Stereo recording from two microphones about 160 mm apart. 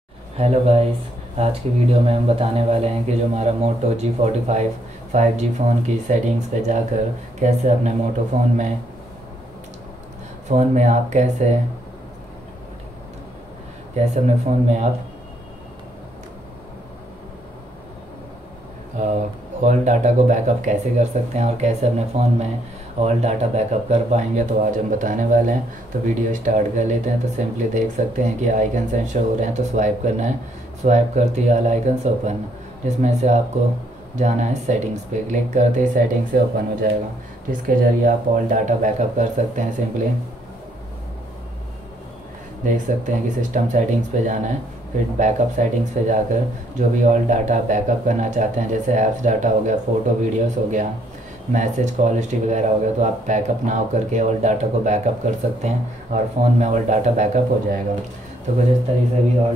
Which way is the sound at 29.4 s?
50° right (ahead or behind).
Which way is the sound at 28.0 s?
50° right (ahead or behind).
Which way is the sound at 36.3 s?
60° right (ahead or behind).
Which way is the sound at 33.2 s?
45° right (ahead or behind).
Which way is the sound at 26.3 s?
50° right (ahead or behind).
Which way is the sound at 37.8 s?
55° right (ahead or behind).